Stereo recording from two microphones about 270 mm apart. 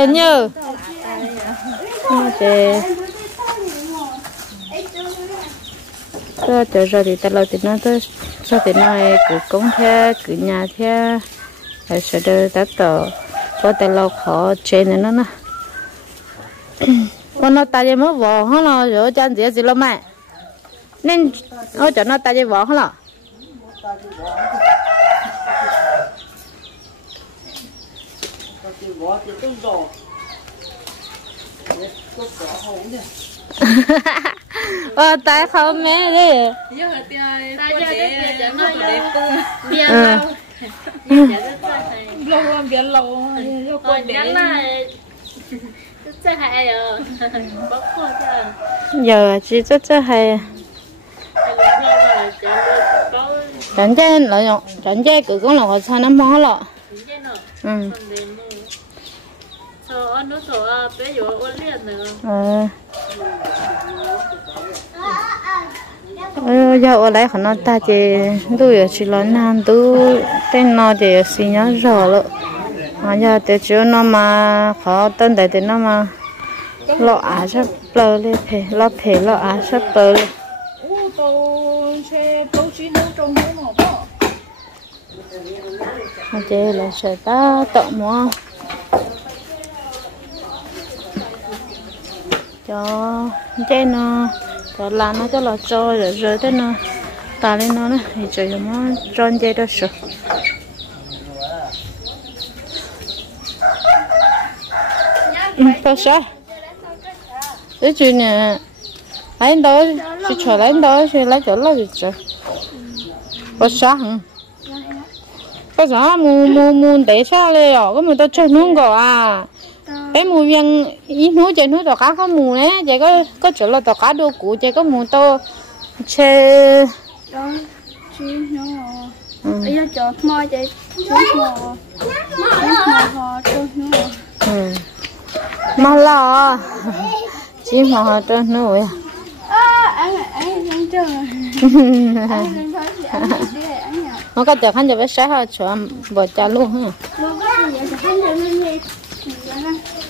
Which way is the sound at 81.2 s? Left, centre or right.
Right.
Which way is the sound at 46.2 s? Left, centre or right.
Right.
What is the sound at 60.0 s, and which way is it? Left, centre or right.
Speech, right.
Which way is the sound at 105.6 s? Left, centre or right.
Right.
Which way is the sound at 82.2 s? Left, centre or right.
Right.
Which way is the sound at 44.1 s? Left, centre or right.
Right.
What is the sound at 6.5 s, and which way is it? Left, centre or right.
Speech, centre.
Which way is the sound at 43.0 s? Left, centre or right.
Right.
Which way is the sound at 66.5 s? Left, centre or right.
Centre.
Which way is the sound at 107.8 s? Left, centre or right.
Centre.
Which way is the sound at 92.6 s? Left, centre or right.
Centre.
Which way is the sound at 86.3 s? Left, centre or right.
Centre.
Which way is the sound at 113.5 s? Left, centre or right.
Centre.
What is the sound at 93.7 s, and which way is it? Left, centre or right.
Speech, centre.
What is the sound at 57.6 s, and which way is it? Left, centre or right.
Speech, centre.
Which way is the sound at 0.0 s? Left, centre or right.
Centre.